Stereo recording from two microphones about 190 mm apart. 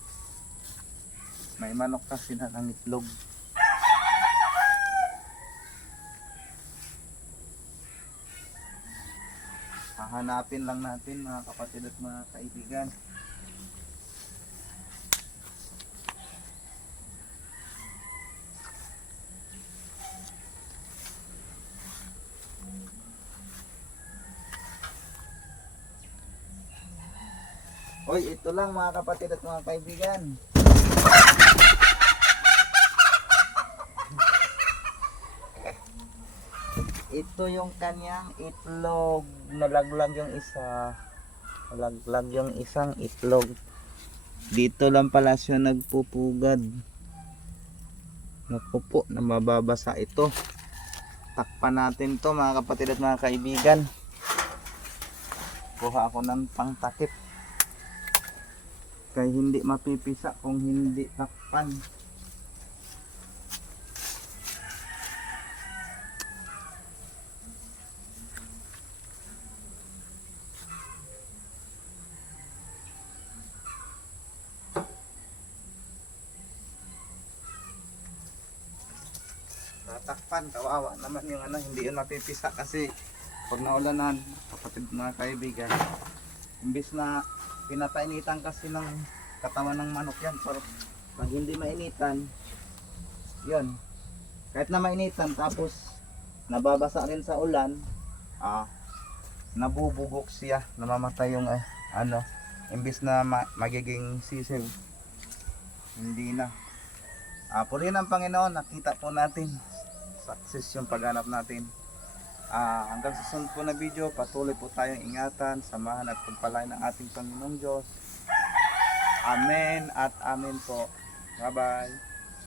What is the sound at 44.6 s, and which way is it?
Speech, 40° right (ahead or behind).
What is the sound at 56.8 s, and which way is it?
Speech, 15° right (ahead or behind).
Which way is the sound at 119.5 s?
5° right (ahead or behind).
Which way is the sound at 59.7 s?
15° right (ahead or behind).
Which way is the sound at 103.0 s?
Centre (ahead or behind).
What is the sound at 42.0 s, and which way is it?
Speech, 5° left (ahead or behind).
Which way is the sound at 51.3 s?
5° right (ahead or behind).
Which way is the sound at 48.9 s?
20° right (ahead or behind).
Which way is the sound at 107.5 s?
Centre (ahead or behind).